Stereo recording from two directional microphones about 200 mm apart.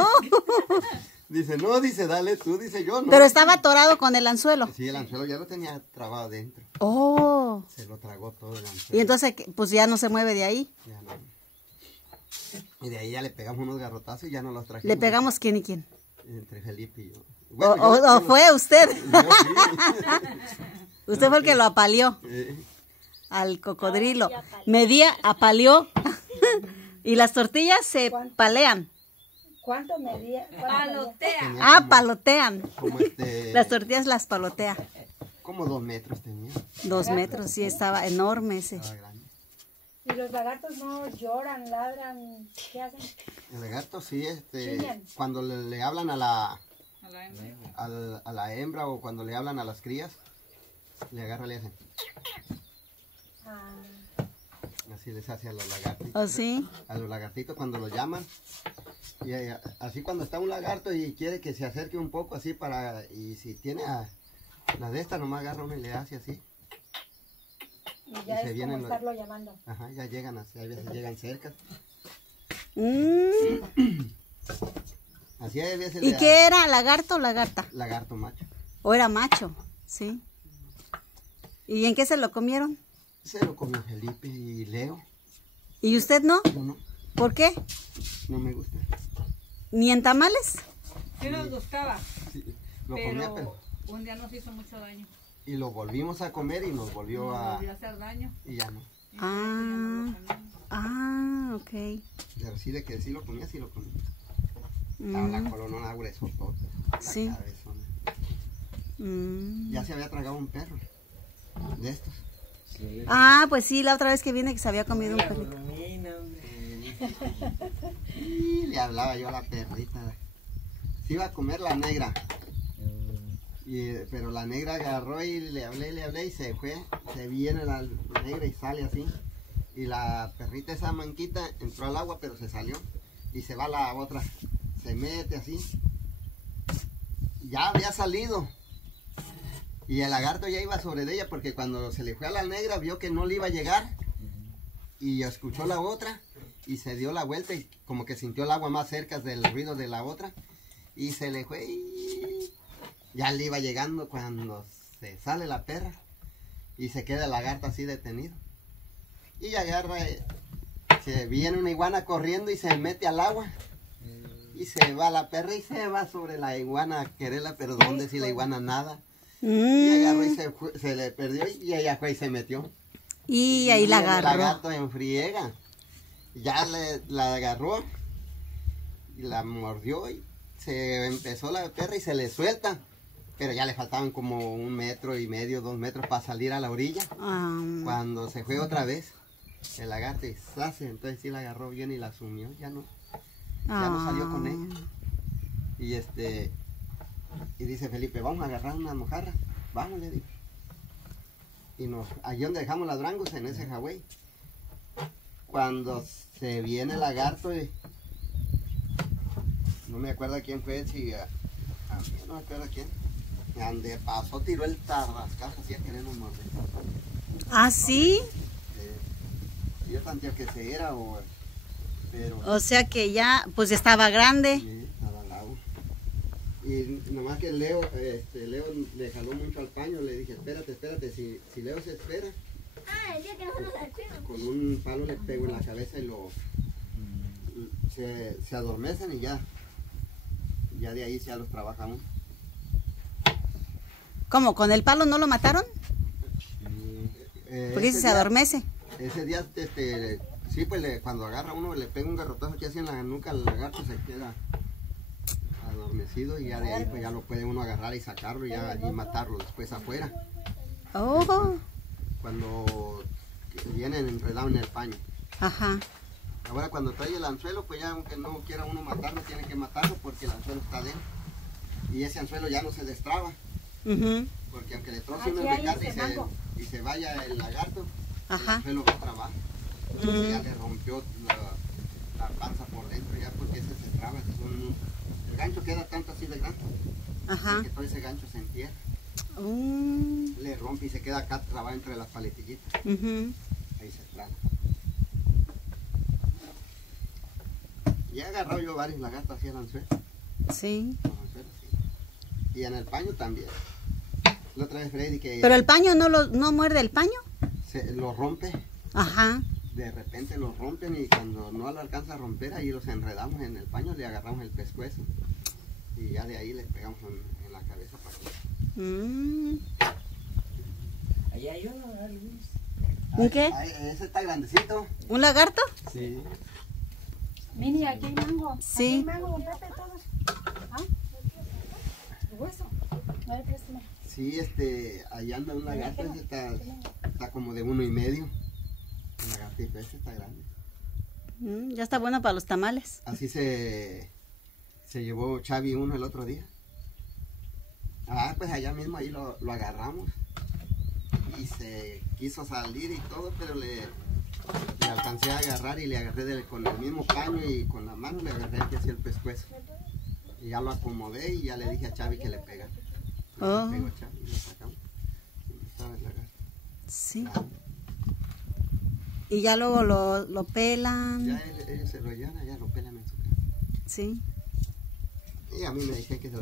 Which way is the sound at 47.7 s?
Centre (ahead or behind).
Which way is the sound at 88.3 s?
5° right (ahead or behind).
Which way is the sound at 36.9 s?
15° left (ahead or behind).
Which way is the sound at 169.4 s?
15° left (ahead or behind).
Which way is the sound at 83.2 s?
Centre (ahead or behind).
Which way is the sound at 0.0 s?
15° left (ahead or behind).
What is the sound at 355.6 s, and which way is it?
Speech, 5° left (ahead or behind).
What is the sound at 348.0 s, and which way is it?
A woman's voice, 5° left (ahead or behind).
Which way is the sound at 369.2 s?
15° left (ahead or behind).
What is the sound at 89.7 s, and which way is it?
Speech, 15° left (ahead or behind).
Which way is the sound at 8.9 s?
15° left (ahead or behind).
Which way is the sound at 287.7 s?
5° right (ahead or behind).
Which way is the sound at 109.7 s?
5° right (ahead or behind).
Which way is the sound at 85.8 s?
15° left (ahead or behind).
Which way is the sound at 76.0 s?
15° left (ahead or behind).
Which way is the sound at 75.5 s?
Centre (ahead or behind).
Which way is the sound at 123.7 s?
5° right (ahead or behind).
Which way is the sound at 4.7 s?
Centre (ahead or behind).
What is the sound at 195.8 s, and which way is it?
Speech, centre (ahead or behind).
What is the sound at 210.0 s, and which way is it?
Speech, 5° right (ahead or behind).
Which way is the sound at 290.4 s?
5° right (ahead or behind).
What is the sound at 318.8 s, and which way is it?
Speech, 20° left (ahead or behind).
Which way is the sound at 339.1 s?
15° left (ahead or behind).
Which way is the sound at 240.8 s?
5° left (ahead or behind).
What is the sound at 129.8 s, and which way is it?
Speech, centre (ahead or behind).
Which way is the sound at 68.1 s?
25° left (ahead or behind).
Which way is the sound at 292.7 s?
15° left (ahead or behind).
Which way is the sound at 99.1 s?
15° left (ahead or behind).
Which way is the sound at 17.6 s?
15° left (ahead or behind).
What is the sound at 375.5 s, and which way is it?
Speech, 5° left (ahead or behind).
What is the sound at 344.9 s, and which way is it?
A woman's voice, 5° left (ahead or behind).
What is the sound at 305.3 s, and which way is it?
Speech, 20° left (ahead or behind).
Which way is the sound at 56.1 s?
15° left (ahead or behind).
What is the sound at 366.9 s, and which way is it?
A woman's voice, 15° left (ahead or behind).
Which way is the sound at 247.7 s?
15° left (ahead or behind).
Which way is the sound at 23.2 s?
15° left (ahead or behind).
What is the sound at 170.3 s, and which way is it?
Speech, centre (ahead or behind).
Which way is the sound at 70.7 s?
Centre (ahead or behind).